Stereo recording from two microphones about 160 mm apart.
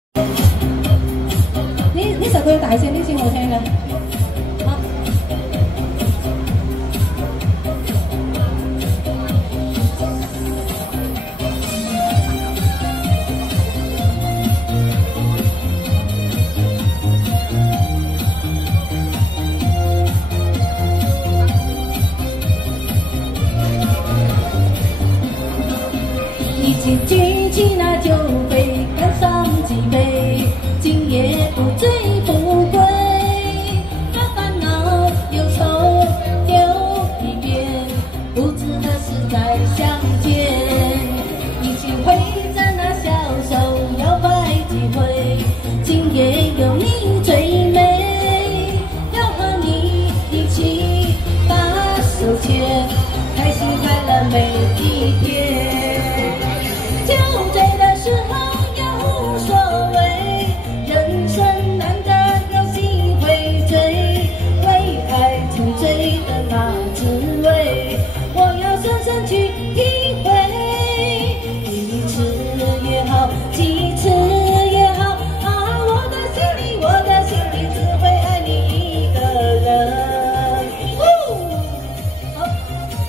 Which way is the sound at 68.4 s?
50° left (ahead or behind).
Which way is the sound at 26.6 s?
30° left (ahead or behind).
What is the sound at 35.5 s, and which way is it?
Music, 30° left (ahead or behind).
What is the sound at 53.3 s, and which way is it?
Music, 30° left (ahead or behind).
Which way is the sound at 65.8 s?
45° left (ahead or behind).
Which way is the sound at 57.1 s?
25° left (ahead or behind).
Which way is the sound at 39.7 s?
30° left (ahead or behind).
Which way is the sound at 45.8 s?
30° left (ahead or behind).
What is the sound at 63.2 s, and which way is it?
Music, 45° left (ahead or behind).